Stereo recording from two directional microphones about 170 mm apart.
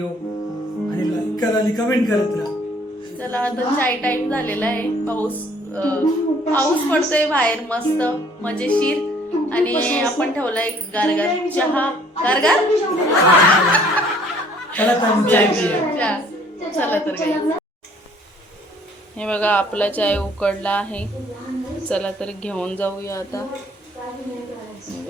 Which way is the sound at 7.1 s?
10° left (ahead or behind).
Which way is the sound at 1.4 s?
20° left (ahead or behind).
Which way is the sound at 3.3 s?
10° left (ahead or behind).